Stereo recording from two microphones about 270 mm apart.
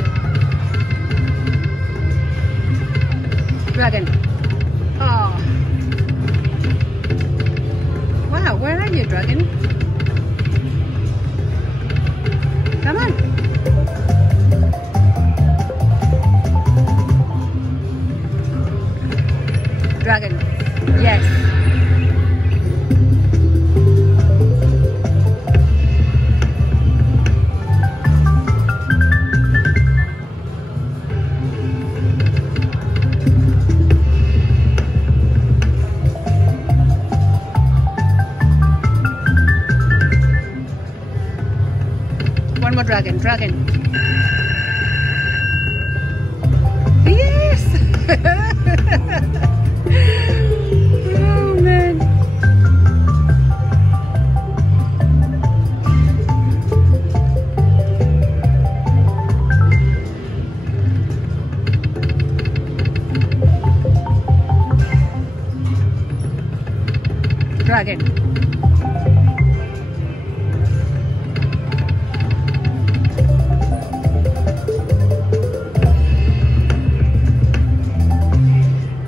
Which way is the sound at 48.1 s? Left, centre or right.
Centre.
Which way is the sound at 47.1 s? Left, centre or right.
Centre.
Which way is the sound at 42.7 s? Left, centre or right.
Centre.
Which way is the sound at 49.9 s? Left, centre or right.
Centre.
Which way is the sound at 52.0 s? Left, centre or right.
Centre.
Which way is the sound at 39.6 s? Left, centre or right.
Centre.